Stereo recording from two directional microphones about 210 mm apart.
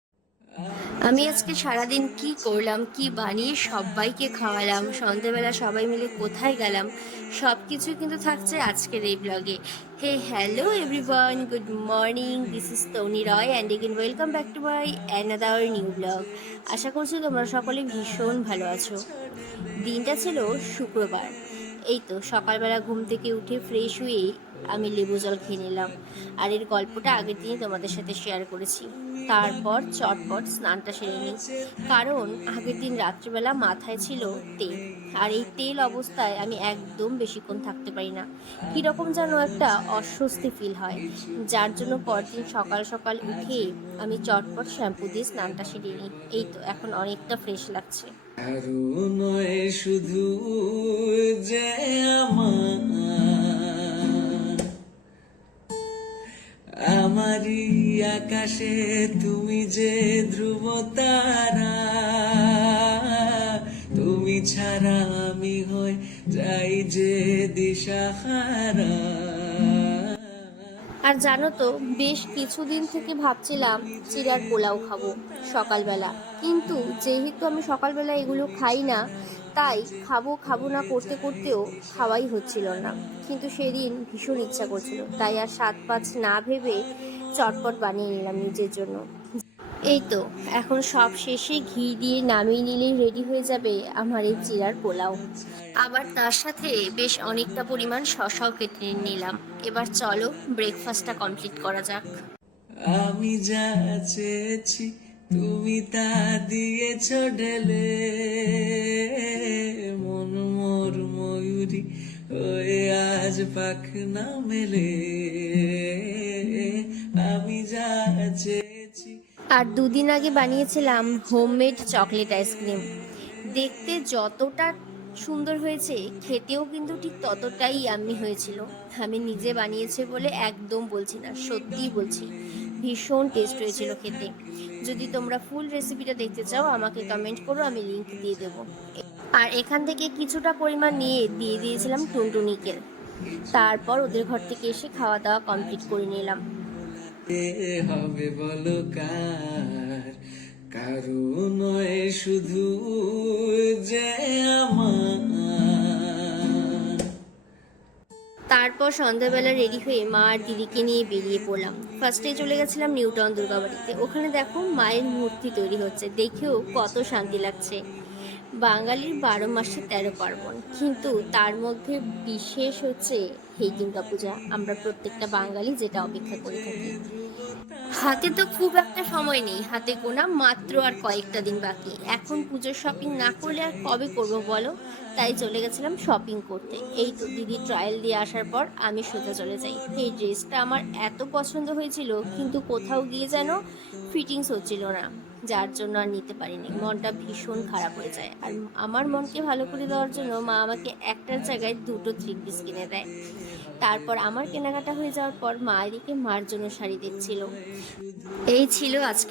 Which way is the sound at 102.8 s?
45° left (ahead or behind).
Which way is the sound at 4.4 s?
40° right (ahead or behind).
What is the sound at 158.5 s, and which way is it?
A woman's voice, 40° right (ahead or behind).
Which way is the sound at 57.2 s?
50° left (ahead or behind).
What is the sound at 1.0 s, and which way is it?
A woman's voice, 40° right (ahead or behind).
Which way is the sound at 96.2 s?
50° right (ahead or behind).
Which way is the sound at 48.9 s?
50° left (ahead or behind).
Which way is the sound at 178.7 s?
Centre (ahead or behind).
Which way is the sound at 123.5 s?
35° right (ahead or behind).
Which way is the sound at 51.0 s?
50° left (ahead or behind).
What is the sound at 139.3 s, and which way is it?
A woman's voice, 40° right (ahead or behind).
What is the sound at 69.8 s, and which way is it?
Music, 50° left (ahead or behind).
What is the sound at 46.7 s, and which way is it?
A woman's voice, 25° right (ahead or behind).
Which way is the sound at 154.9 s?
50° left (ahead or behind).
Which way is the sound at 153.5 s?
50° left (ahead or behind).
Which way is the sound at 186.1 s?
30° right (ahead or behind).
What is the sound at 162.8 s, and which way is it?
A woman's voice, 35° right (ahead or behind).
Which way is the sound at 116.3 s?
50° left (ahead or behind).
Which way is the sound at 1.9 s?
45° right (ahead or behind).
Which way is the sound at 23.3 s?
30° right (ahead or behind).